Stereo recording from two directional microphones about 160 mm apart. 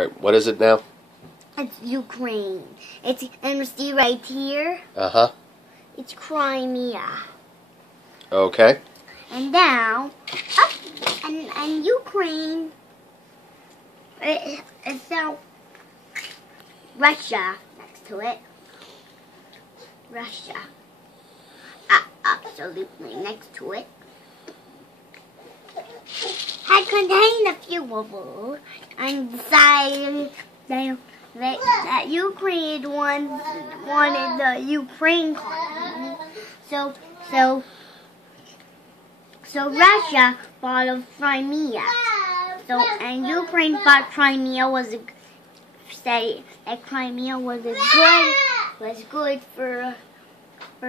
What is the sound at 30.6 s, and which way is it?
A child's voice, 5° right (ahead or behind).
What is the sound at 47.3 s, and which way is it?
A child's voice, 15° left (ahead or behind).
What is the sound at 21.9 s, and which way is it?
Speech, 5° right (ahead or behind).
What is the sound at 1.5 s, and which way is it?
A woman's voice, 20° right (ahead or behind).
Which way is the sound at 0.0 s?
Centre (ahead or behind).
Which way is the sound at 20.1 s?
10° right (ahead or behind).